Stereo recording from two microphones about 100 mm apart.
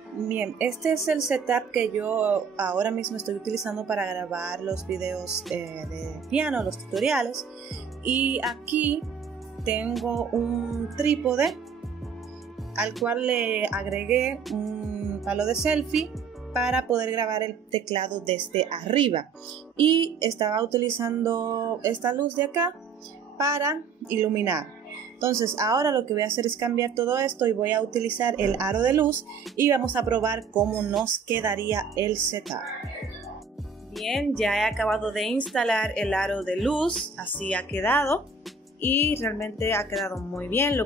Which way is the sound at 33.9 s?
Centre (ahead or behind).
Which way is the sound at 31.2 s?
20° right (ahead or behind).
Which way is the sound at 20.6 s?
25° right (ahead or behind).